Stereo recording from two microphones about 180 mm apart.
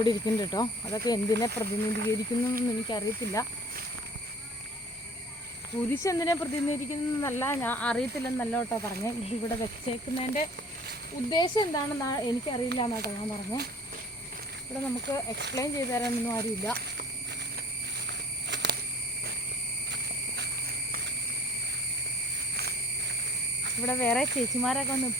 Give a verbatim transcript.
ഇവിടെ ഇരിക്കുന്നുണ്ട് കേട്ടോ. അതൊക്കെ എന്തിനെ പ്രതിനിധീകരിക്കുന്നു എന്ന് എനിക്കറിയത്തില്ല. കുരിശ് എന്തിനെ പ്രതിനിധീകരിക്കുന്നതെന്നല്ല ഞാൻ അറിയത്തില്ലെന്നല്ല കേട്ടോ പറഞ്ഞ്. ഇതിവിടെ വെച്ചേക്കുന്നതിൻ്റെ ഉദ്ദേശം എന്താണെന്ന് എനിക്കറിയില്ല എന്നാട്ടോ ഞാൻ പറഞ്ഞു. ഇവിടെ നമുക്ക് എക്സ്പ്ലെയിൻ ചെയ്തു തരാനൊന്നും ആരുമില്ല. ഇവിടെ വേറെ ചേച്ചിമാരൊക്കെ വന്ന്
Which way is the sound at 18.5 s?
70° right (ahead or behind).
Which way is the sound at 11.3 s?
25° left (ahead or behind).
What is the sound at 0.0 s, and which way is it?
Speech, 20° left (ahead or behind).